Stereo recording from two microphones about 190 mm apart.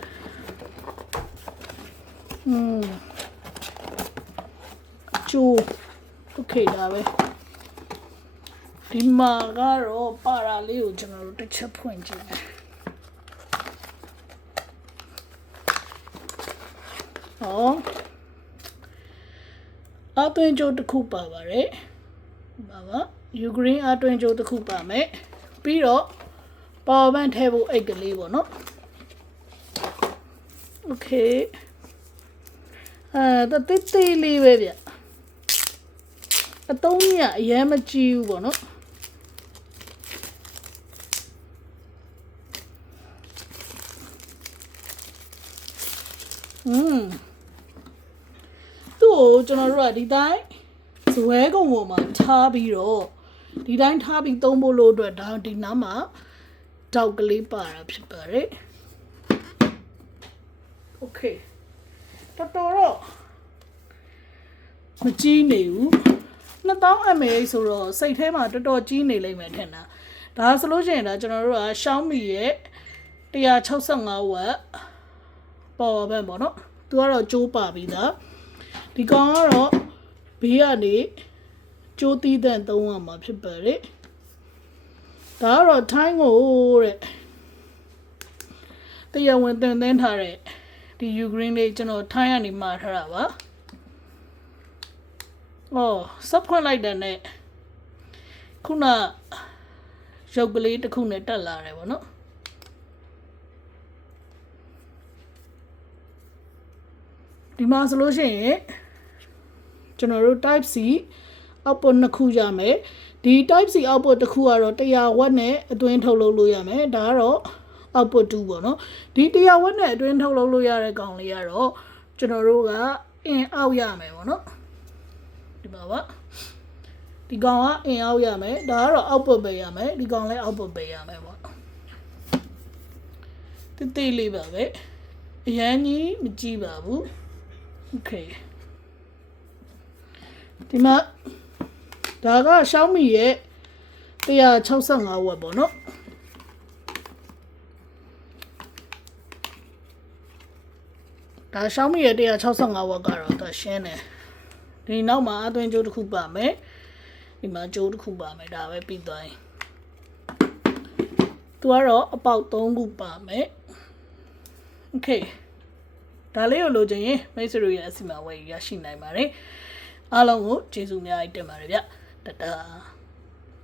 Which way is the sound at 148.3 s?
Centre (ahead or behind).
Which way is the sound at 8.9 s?
5° left (ahead or behind).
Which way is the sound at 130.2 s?
10° left (ahead or behind).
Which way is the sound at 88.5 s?
30° left (ahead or behind).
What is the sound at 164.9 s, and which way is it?
Speech, centre (ahead or behind).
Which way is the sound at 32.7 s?
5° left (ahead or behind).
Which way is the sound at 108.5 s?
10° left (ahead or behind).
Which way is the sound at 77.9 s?
35° left (ahead or behind).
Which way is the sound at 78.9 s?
35° left (ahead or behind).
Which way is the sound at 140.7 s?
20° left (ahead or behind).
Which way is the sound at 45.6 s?
20° left (ahead or behind).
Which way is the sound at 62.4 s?
15° right (ahead or behind).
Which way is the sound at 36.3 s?
5° right (ahead or behind).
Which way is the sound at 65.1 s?
25° left (ahead or behind).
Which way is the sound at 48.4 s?
15° right (ahead or behind).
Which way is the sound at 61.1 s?
10° right (ahead or behind).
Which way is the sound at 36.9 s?
Centre (ahead or behind).